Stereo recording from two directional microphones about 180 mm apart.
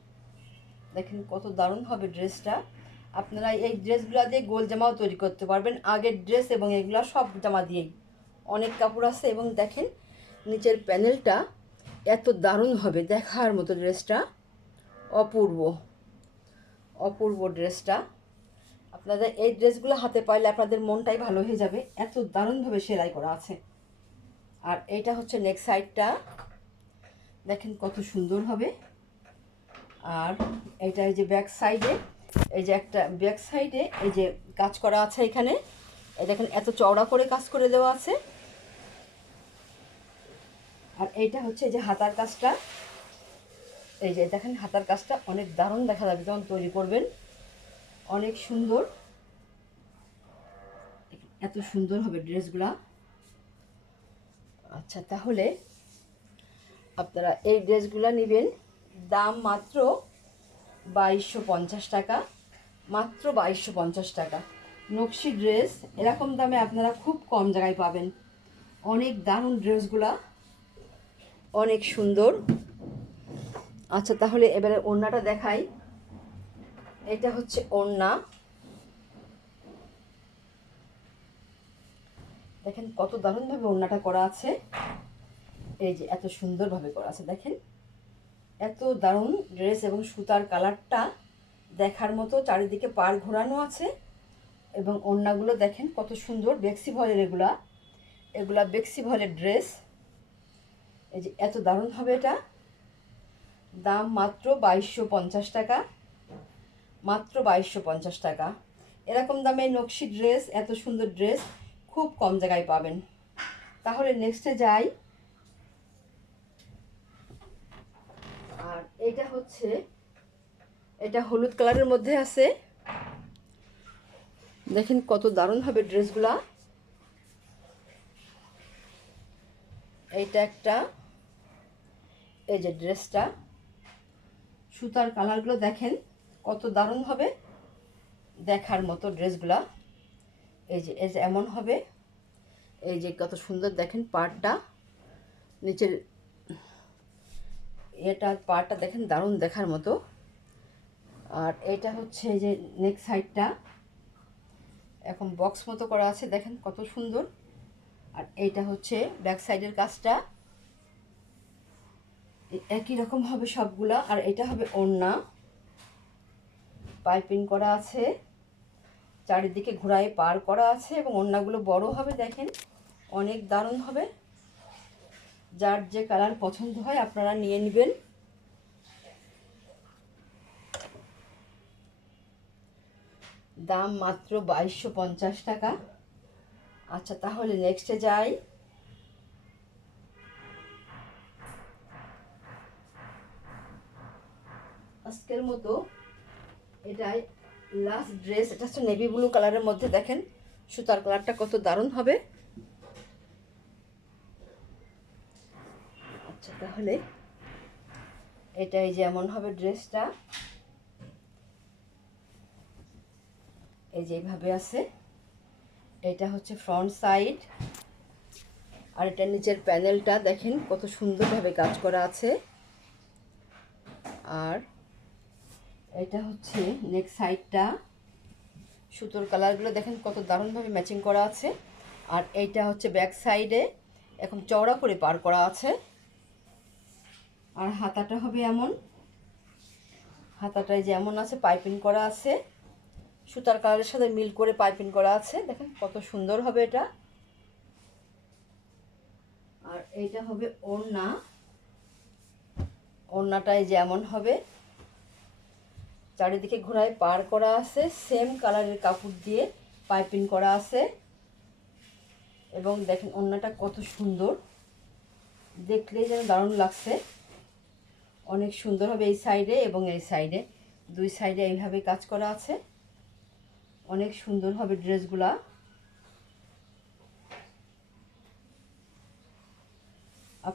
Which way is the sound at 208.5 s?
35° left (ahead or behind).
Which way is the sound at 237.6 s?
45° left (ahead or behind).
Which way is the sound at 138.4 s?
40° left (ahead or behind).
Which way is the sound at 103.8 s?
35° left (ahead or behind).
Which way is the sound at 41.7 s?
40° left (ahead or behind).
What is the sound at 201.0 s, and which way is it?
Speech, 10° left (ahead or behind).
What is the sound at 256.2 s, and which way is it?
Speech, 35° left (ahead or behind).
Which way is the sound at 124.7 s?
25° right (ahead or behind).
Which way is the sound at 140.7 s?
35° left (ahead or behind).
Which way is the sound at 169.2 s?
35° left (ahead or behind).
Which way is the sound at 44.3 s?
40° left (ahead or behind).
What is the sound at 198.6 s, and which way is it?
A woman's voice, 20° left (ahead or behind).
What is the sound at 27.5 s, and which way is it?
Speech, 40° left (ahead or behind).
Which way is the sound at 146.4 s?
20° left (ahead or behind).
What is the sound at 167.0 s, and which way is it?
Speech, 35° left (ahead or behind).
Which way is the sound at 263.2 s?
35° left (ahead or behind).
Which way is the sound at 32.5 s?
35° left (ahead or behind).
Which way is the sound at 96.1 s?
45° left (ahead or behind).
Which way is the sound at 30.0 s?
35° left (ahead or behind).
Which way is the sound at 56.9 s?
30° left (ahead or behind).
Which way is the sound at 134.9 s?
45° left (ahead or behind).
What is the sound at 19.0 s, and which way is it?
Speech, 25° left (ahead or behind).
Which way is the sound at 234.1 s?
40° left (ahead or behind).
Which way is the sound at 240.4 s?
35° left (ahead or behind).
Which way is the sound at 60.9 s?
30° left (ahead or behind).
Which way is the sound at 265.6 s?
30° left (ahead or behind).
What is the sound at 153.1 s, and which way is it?
Speech, 45° left (ahead or behind).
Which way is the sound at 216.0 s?
40° left (ahead or behind).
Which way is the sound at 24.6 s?
40° left (ahead or behind).